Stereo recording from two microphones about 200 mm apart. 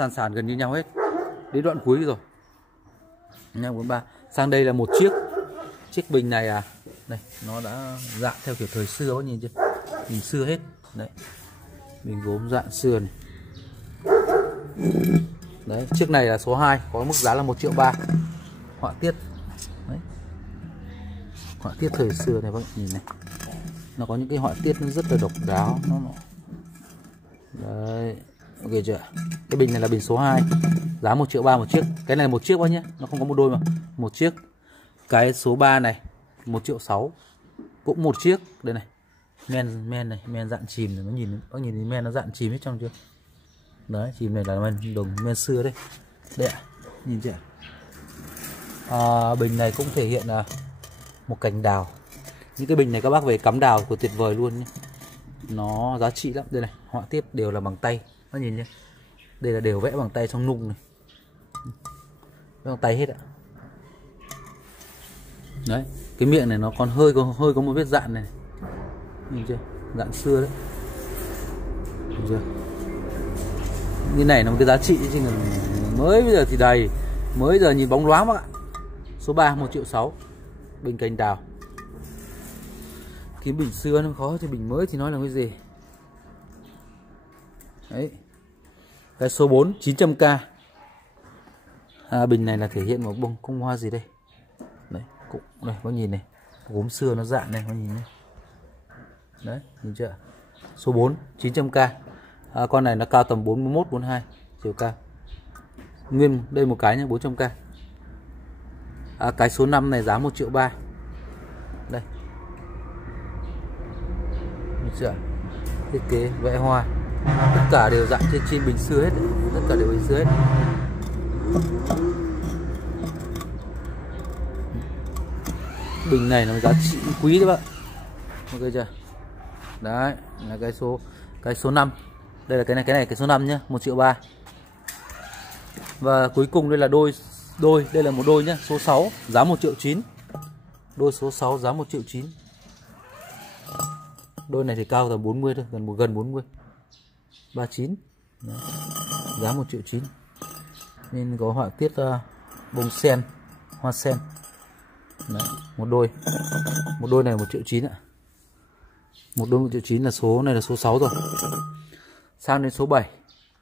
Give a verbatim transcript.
Sàn sàn gần như nhau hết. Đến đoạn cuối rồi. năm bốn ba. Sang đây là một chiếc. Chiếc bình này à. Đây, nó đã dạng theo kiểu thời xưa, bác nhìn chưa? Bình xưa hết. Đấy. Bình gốm dạng xưa này. Đấy, chiếc này là số hai, có mức giá là một triệu ba. Họa tiết. Đấy. Họa tiết thời xưa này bác nhìn này. Nó có những cái họa tiết nó rất là độc đáo, nó đấy, ok chưa? Cái bình này là bình số hai, giá một triệu ba một chiếc. Cái này là một chiếc bác nhé, nó không có một đôi mà, một chiếc. Cái số ba này một triệu sáu, cũng một chiếc. Đây này, men men này, men dạn chìm này, nó nhìn bác nhìn thấy men nó dạn chìm hết trong chưa? Đấy, chìm này là men đồng men xưa đây. Đây ạ, nhìn chưa? À, bình này cũng thể hiện là một cành đào. Những cái bình này các bác về cắm đào của tuyệt vời luôn nhé. Nó giá trị lắm. Đây này, họa tiết đều là bằng tay. Các nhìn nhé. Đây là đều vẽ bằng tay trong nung này. Bằng tay hết ạ. Đấy, cái miệng này nó còn hơi có hơi có một vết dạn này. Nhìn chưa? Dạn xưa đấy. Nhìn chưa? Như này là một cái giá trị chứ mới bây giờ thì đầy. Mới giờ nhìn bóng loáng bác ạ. Số ba một triệu sáu. Bình cành đào. Kiếm bình xưa nó khó, chứ bình mới thì nói là cái gì. Đấy. Cái số bốn chín trăm k. À, bình này là thể hiện một bông cung hoa gì đây. Đấy, cũng đây bác nhìn này. Gốm xưa nó dạng này, bác nhìn này. Đấy, nhìn chưa? Số bốn chín trăm k. À, con này nó cao tầm bốn mươi mốt bốn mươi hai chiều cao. Nguyên đây một cái nhá, bốn trăm k. À, cái số năm này giá một triệu ba. Đây. Chưa? Thiết kế vẽ hoa, tất cả đều dạng trên trên bình xưa hết, tất cả đều bình xưa hết. Bình này là giá trị quý đấy bạn. Ok chưa? Đấy là cái số cái số năm. Đây là cái này cái này cái số năm nhá, một triệu ba. Và cuối cùng đây là đôi đôi, đây là một đôi nhá, số sáu giá một triệu chín. Đôi số sáu giá một triệu chín. Đôi này thì cao tầm bốn mươi thôi, gần một gần bốn mươi. ba mươi chín. Đấy. Giá một triệu chín. Nên có họa tiết uh, bông sen, hoa sen. Đấy, một đôi. Một đôi này một triệu chín ạ. Một đôi một triệu chín là số này là số sáu rồi. Sang đến số bảy.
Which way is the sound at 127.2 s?
25° left (ahead or behind).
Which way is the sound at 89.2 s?
25° left (ahead or behind).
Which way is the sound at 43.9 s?
20° left (ahead or behind).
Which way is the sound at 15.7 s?
25° left (ahead or behind).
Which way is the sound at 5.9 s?
20° left (ahead or behind).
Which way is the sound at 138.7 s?
15° left (ahead or behind).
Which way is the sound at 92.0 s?
25° left (ahead or behind).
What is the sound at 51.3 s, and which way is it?
Speech, 25° left (ahead or behind).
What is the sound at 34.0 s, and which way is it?
A man's voice, 20° left (ahead or behind).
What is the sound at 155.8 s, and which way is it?
Speech, 15° left (ahead or behind).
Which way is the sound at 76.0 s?
20° left (ahead or behind).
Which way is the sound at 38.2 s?
20° left (ahead or behind).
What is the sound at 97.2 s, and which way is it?
Speech, 10° left (ahead or behind).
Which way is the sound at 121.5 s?
Centre (ahead or behind).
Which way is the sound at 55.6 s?
25° left (ahead or behind).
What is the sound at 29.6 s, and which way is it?
A man's voice, 20° left (ahead or behind).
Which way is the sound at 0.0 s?
25° left (ahead or behind).